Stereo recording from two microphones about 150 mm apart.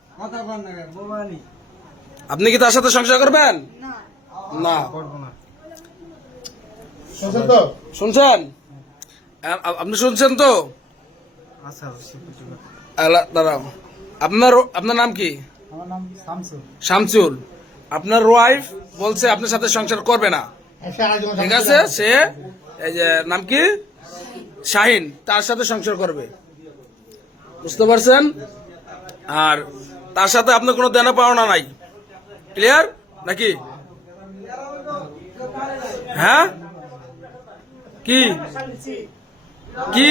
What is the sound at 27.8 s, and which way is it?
Speech, 20° left (ahead or behind).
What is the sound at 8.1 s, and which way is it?
Speech, 50° left (ahead or behind).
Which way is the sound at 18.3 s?
20° right (ahead or behind).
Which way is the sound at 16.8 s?
Centre (ahead or behind).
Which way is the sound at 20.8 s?
60° left (ahead or behind).